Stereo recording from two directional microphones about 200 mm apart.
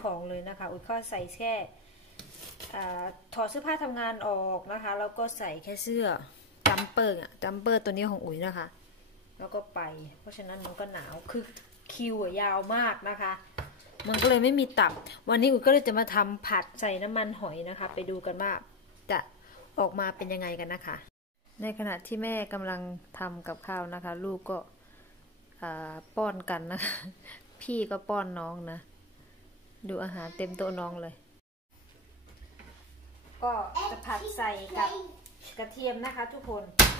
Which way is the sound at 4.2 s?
35° left (ahead or behind).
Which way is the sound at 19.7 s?
45° left (ahead or behind).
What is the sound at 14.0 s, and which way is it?
Speech, 65° left (ahead or behind).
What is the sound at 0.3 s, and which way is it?
Speech, 35° left (ahead or behind).